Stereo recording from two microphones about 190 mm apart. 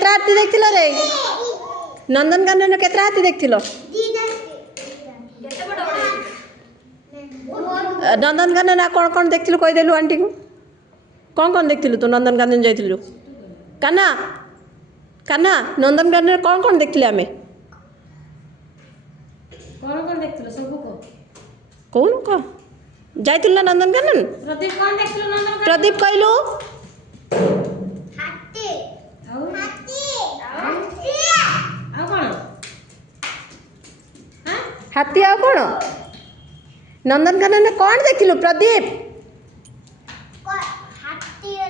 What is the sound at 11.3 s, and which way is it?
A woman's voice, 20° right (ahead or behind).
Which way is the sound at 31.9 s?
60° left (ahead or behind).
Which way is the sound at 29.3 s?
60° left (ahead or behind).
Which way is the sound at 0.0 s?
20° right (ahead or behind).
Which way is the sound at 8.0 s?
25° right (ahead or behind).